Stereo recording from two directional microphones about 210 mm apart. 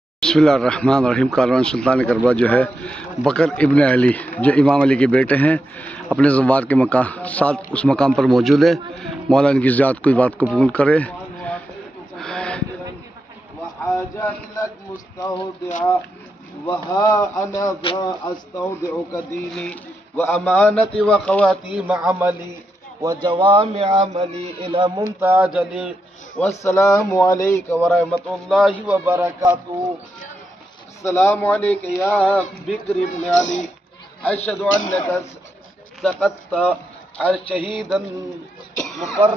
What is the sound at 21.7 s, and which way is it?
Speech, 5° right (ahead or behind).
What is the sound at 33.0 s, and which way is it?
A man's voice, 35° left (ahead or behind).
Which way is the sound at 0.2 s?
5° left (ahead or behind).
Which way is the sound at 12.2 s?
5° left (ahead or behind).